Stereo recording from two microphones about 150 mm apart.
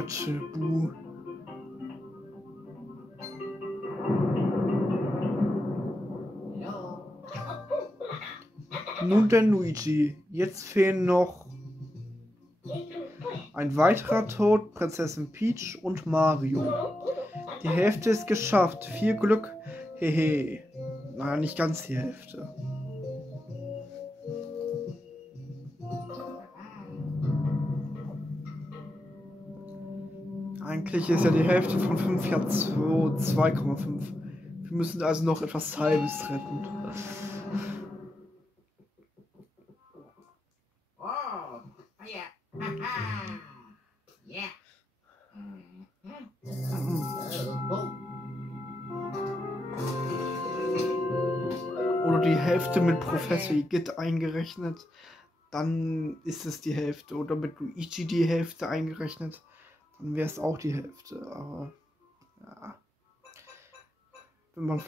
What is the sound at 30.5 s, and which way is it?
Speech, 10° right (ahead or behind).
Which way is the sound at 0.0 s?
20° right (ahead or behind).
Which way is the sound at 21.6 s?
15° right (ahead or behind).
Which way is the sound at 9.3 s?
20° right (ahead or behind).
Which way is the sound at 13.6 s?
15° right (ahead or behind).